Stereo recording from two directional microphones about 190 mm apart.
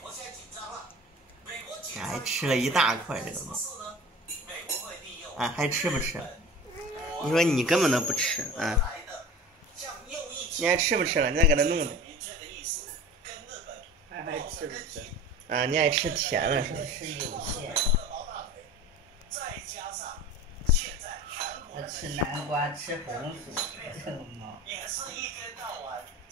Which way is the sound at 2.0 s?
Centre (ahead or behind).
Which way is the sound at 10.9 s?
50° right (ahead or behind).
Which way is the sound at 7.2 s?
Centre (ahead or behind).